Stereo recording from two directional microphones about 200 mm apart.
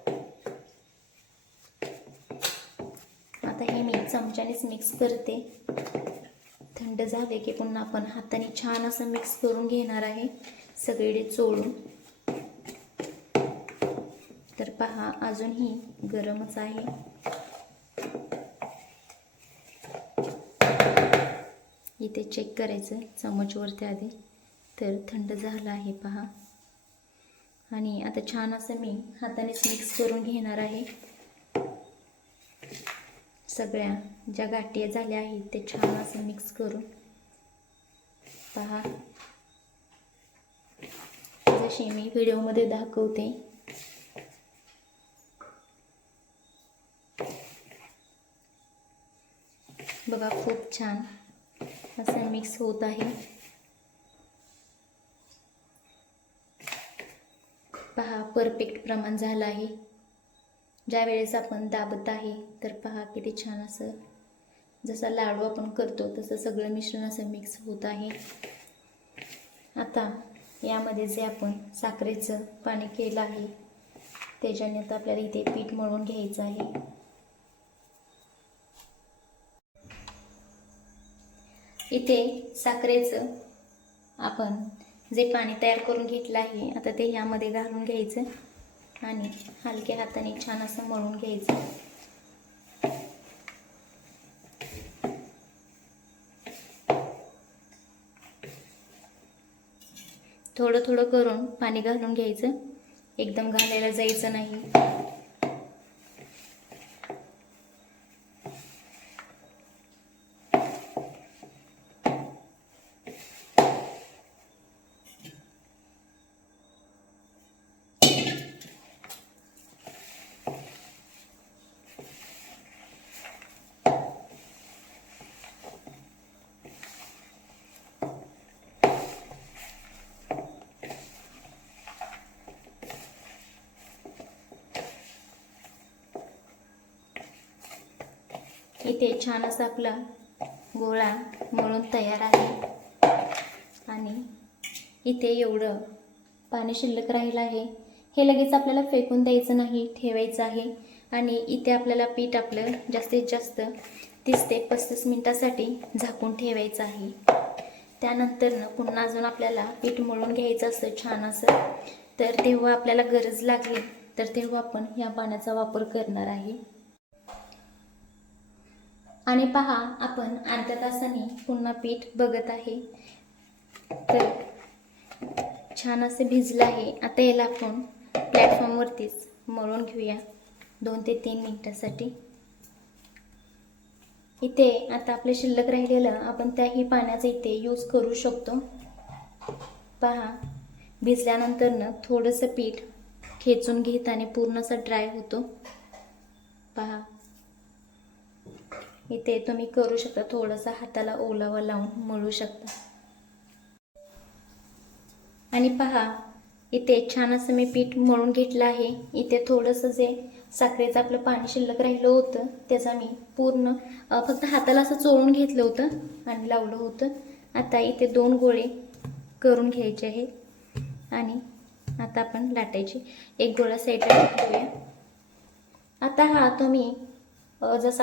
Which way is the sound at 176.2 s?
50° left (ahead or behind).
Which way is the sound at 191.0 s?
55° left (ahead or behind).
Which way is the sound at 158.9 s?
55° left (ahead or behind).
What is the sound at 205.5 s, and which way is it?
A woman's voice, 40° left (ahead or behind).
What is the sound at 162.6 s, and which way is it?
A woman's voice, 55° left (ahead or behind).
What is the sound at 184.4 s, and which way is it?
A woman's voice, 60° left (ahead or behind).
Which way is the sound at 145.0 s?
45° left (ahead or behind).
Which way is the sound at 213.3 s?
60° left (ahead or behind).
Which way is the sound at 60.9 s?
50° left (ahead or behind).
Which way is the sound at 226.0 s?
55° left (ahead or behind).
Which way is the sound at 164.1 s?
40° left (ahead or behind).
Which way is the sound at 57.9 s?
50° left (ahead or behind).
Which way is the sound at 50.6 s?
60° left (ahead or behind).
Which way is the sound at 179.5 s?
55° left (ahead or behind).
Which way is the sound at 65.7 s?
50° left (ahead or behind).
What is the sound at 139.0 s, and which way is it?
A woman's voice, 55° left (ahead or behind).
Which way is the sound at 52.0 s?
55° left (ahead or behind).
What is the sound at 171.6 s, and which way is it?
A woman's voice, 35° left (ahead or behind).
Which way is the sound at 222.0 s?
50° left (ahead or behind).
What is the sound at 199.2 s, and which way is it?
A woman's voice, 55° left (ahead or behind).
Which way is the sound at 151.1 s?
45° left (ahead or behind).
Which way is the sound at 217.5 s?
50° left (ahead or behind).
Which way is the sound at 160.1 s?
55° left (ahead or behind).